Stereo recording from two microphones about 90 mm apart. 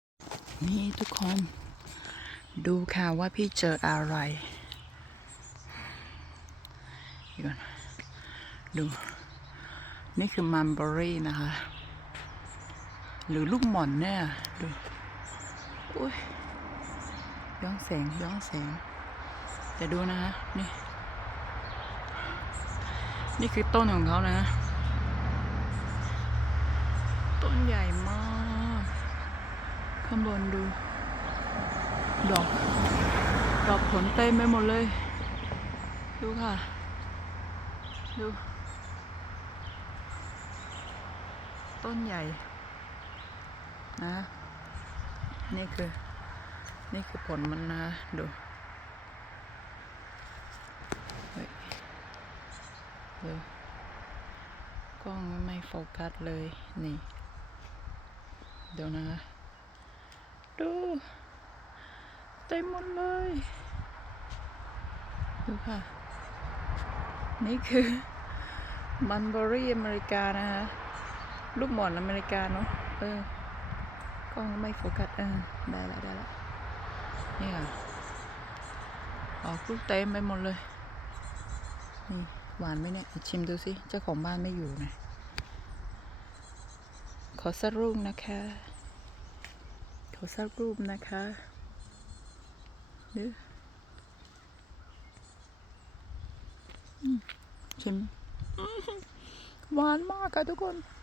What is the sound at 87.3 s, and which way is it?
Speech, 5° left (ahead or behind).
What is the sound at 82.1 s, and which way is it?
Speech, 35° left (ahead or behind).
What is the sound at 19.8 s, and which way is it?
Speech, 15° left (ahead or behind).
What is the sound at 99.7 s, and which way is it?
Speech, 45° left (ahead or behind).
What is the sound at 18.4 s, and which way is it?
Speech, 40° left (ahead or behind).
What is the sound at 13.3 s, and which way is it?
Speech, centre (ahead or behind).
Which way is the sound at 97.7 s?
50° left (ahead or behind).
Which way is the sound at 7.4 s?
5° left (ahead or behind).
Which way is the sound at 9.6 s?
20° left (ahead or behind).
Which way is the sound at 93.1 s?
25° left (ahead or behind).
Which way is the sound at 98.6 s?
90° left.